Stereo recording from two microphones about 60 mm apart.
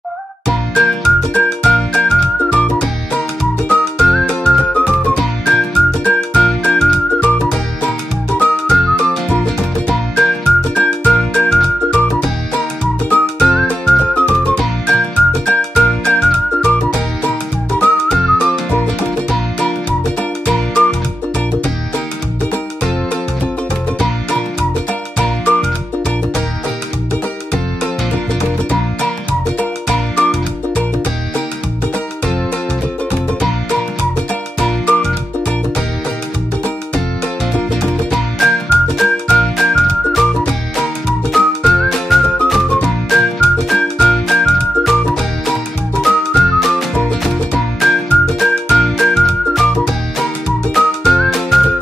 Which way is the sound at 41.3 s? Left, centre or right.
Centre.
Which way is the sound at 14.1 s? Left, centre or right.
Centre.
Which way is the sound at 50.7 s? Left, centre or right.
Centre.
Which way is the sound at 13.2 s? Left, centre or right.
Centre.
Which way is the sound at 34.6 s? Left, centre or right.
Centre.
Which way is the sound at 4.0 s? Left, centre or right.
Centre.